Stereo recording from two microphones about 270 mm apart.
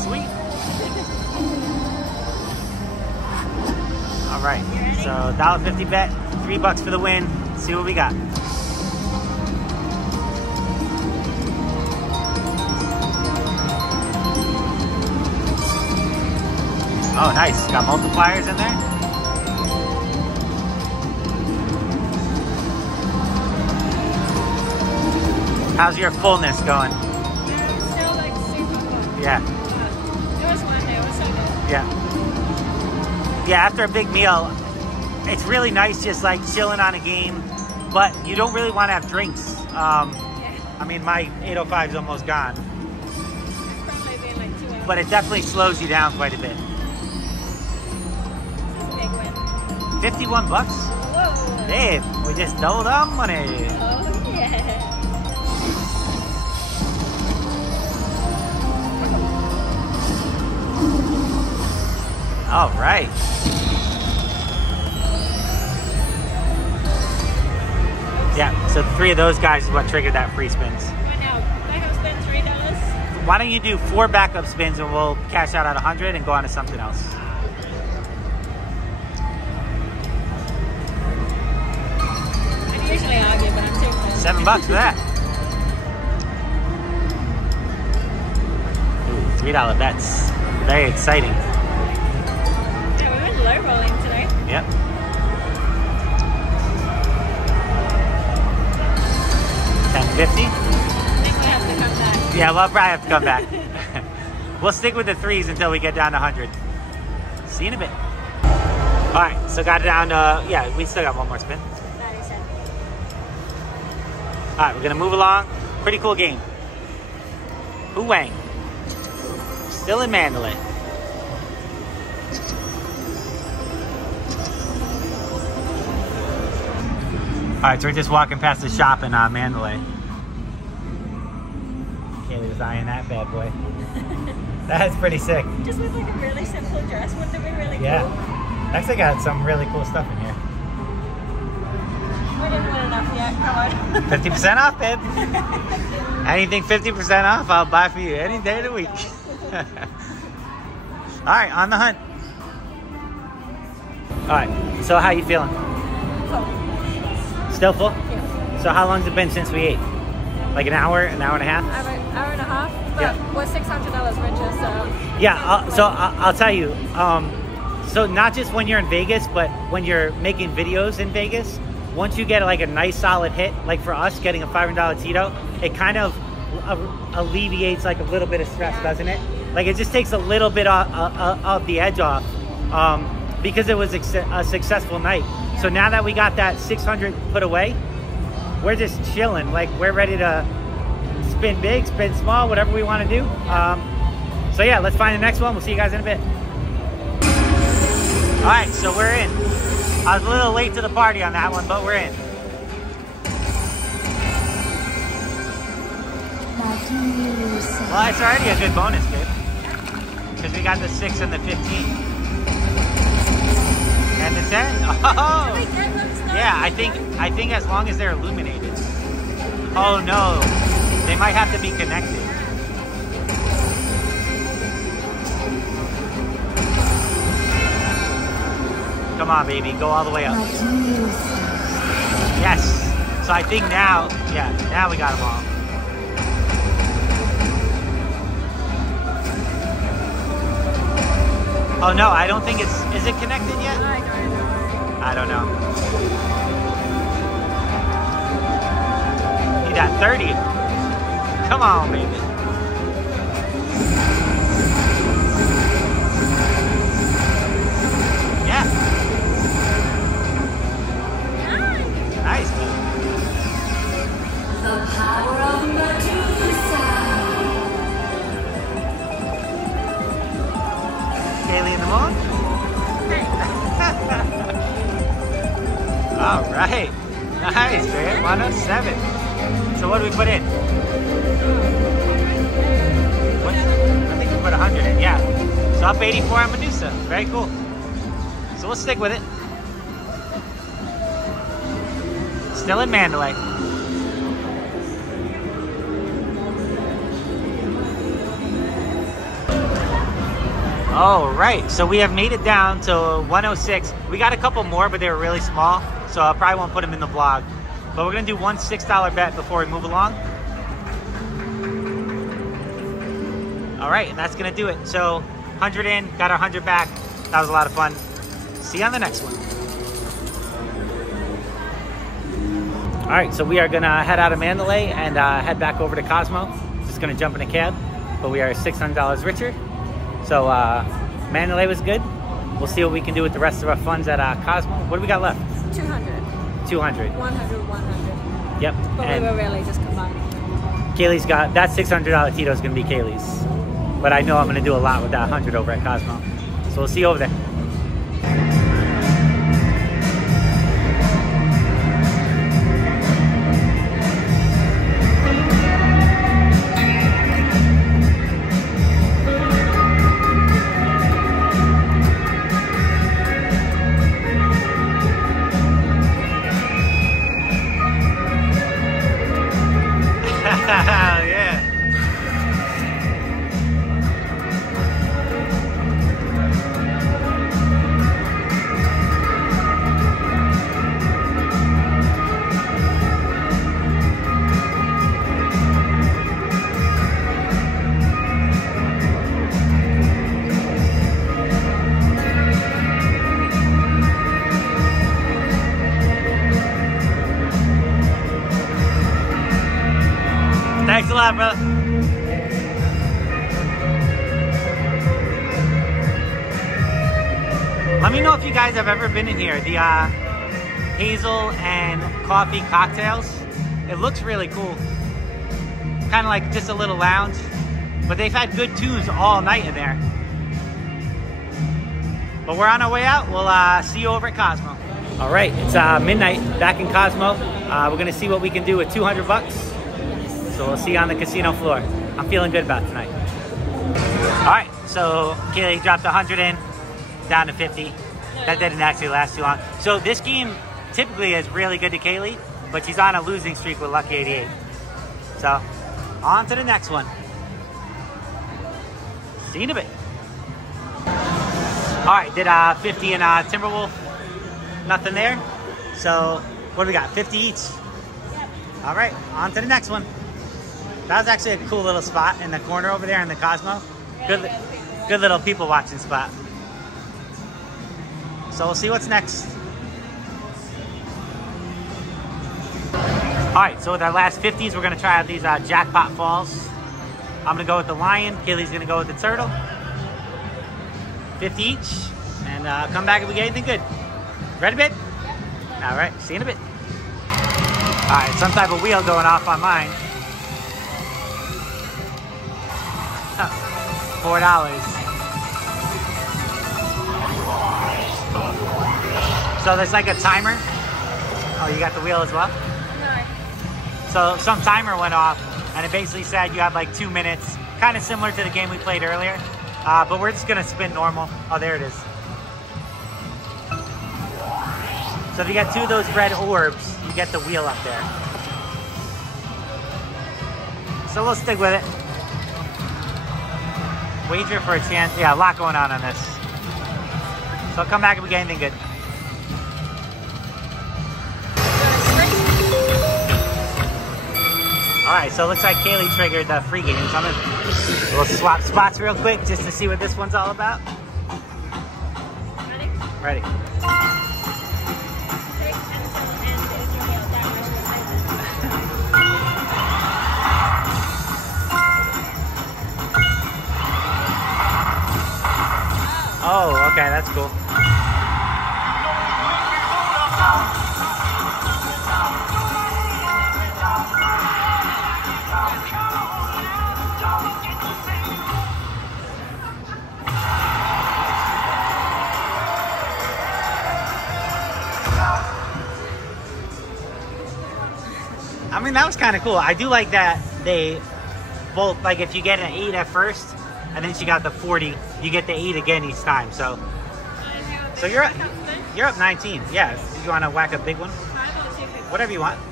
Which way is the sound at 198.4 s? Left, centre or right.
Centre.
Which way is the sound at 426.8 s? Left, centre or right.
Centre.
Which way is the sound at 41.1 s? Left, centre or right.
Centre.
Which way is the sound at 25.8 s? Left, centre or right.
Centre.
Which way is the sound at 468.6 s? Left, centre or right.
Centre.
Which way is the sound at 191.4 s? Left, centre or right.
Centre.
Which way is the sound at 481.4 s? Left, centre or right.
Centre.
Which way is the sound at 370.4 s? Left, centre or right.
Centre.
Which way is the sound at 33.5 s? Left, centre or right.
Centre.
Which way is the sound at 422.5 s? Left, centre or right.
Centre.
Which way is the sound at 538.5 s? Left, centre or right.
Centre.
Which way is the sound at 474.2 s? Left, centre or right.
Centre.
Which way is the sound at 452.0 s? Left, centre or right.
Centre.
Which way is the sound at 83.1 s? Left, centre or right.
Left.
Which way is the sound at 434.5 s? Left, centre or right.
Centre.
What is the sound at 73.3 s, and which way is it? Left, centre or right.
A man's voice, centre.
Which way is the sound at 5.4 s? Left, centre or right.
Centre.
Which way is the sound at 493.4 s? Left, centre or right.
Centre.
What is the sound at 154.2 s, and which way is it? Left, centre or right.
Speech, centre.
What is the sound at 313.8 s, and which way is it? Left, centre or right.
Speech, centre.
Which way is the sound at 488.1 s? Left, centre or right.
Centre.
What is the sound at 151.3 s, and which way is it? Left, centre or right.
Speech, centre.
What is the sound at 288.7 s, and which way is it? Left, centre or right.
Speech, centre.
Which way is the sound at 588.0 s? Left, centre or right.
Centre.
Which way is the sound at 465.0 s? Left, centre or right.
Centre.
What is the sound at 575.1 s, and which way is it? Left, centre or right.
Music, centre.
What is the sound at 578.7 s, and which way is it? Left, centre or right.
Speech, centre.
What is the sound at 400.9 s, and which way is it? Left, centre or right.
Music, centre.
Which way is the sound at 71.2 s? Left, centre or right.
Left.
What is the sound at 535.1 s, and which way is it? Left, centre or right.
Speech, centre.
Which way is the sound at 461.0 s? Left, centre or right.
Centre.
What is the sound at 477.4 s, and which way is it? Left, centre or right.
Speech, centre.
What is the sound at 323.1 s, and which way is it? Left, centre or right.
Speech, centre.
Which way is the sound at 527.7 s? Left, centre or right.
Centre.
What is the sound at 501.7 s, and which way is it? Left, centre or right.
Speech, centre.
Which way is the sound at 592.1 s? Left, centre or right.
Centre.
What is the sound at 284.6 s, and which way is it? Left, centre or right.
Speech, centre.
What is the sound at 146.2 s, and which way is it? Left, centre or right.
Speech, centre.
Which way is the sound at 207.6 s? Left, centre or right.
Centre.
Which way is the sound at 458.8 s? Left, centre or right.
Centre.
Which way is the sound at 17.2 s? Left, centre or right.
Centre.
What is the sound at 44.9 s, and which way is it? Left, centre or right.
Speech, centre.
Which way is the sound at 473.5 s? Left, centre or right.
Centre.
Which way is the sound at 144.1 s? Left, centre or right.
Centre.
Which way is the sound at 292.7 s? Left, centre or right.
Centre.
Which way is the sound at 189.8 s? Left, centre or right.
Centre.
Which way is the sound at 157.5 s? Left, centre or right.
Centre.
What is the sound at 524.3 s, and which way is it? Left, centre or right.
Speech, centre.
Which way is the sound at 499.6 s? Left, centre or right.
Centre.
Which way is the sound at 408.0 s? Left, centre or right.
Centre.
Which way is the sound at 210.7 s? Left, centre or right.
Centre.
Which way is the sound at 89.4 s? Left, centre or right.
Centre.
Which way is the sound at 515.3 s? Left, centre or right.
Centre.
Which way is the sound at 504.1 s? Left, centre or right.
Centre.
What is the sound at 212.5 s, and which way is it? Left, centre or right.
Vehicle, centre.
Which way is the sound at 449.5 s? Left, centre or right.
Centre.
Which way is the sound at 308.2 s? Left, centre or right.
Centre.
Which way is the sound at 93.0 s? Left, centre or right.
Left.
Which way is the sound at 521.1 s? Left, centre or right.
Centre.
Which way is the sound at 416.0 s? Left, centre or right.
Centre.